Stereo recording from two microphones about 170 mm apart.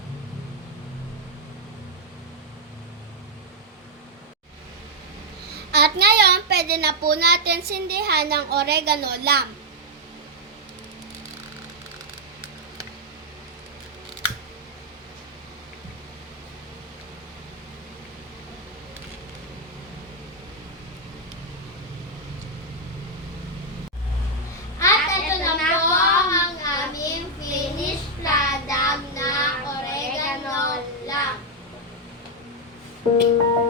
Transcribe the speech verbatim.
At ngayon, pwede na po natin sindihan ng oregano lamp. At ito na po ang aming finished product na oregano lamp.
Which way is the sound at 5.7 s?
70° right (ahead or behind).